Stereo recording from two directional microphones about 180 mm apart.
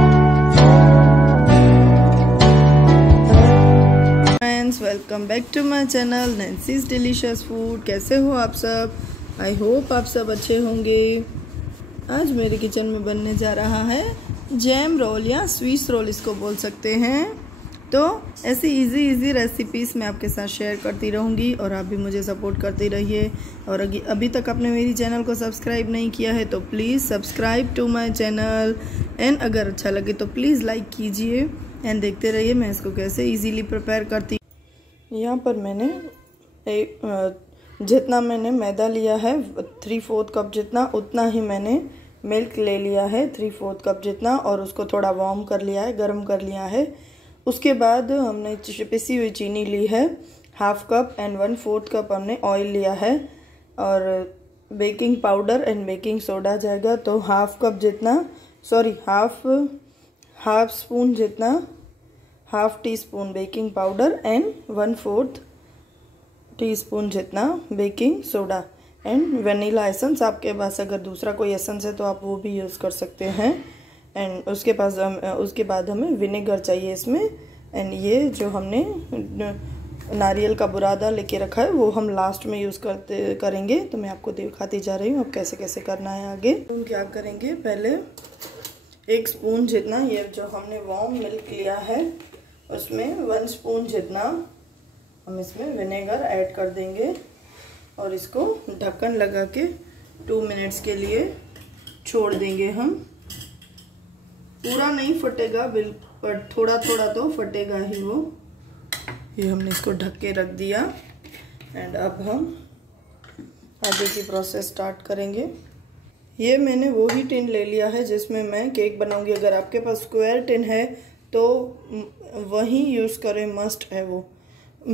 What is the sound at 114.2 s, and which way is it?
Speech, 20° right (ahead or behind).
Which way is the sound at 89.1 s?
60° right (ahead or behind).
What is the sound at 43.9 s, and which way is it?
A woman's voice, centre (ahead or behind).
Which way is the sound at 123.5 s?
55° right (ahead or behind).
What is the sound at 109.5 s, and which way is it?
Speech, 75° right (ahead or behind).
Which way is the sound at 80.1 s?
15° right (ahead or behind).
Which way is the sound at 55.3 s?
Centre (ahead or behind).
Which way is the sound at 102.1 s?
55° right (ahead or behind).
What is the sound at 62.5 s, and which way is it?
Speech, 5° left (ahead or behind).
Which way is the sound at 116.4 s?
60° right (ahead or behind).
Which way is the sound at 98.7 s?
60° right (ahead or behind).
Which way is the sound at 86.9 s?
65° right (ahead or behind).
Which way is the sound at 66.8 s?
5° right (ahead or behind).